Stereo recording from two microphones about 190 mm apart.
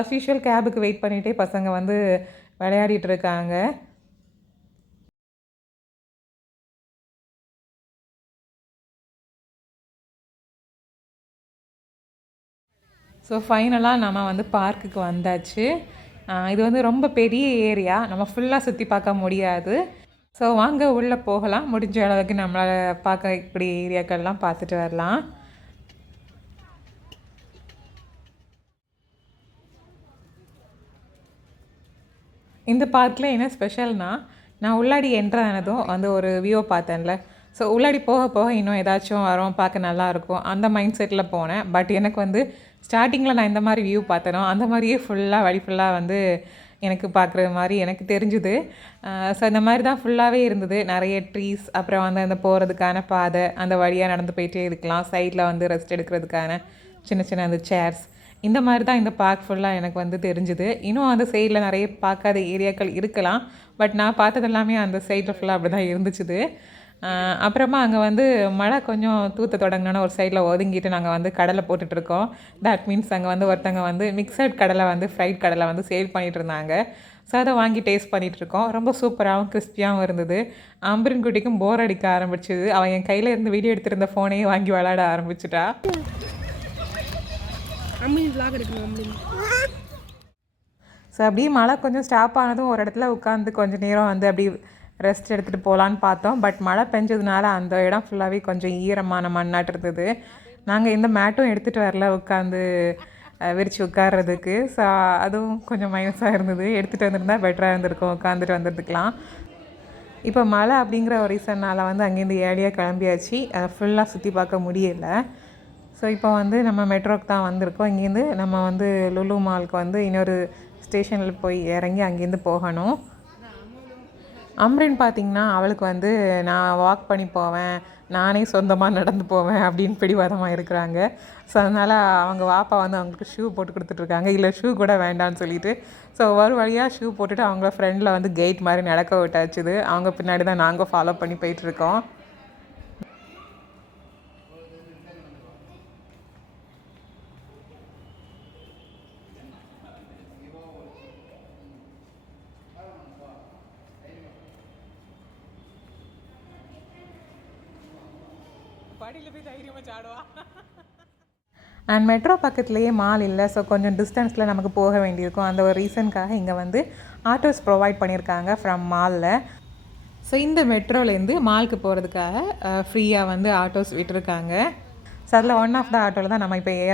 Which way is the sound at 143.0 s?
Centre (ahead or behind).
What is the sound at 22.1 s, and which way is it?
A woman's voice, centre (ahead or behind).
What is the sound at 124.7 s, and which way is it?
A woman's voice, 20° left (ahead or behind).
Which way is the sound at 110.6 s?
10° left (ahead or behind).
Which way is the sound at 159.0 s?
5° left (ahead or behind).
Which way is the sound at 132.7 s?
15° left (ahead or behind).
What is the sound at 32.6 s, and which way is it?
A woman's voice, 10° left (ahead or behind).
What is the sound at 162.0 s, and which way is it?
A woman's voice, 15° left (ahead or behind).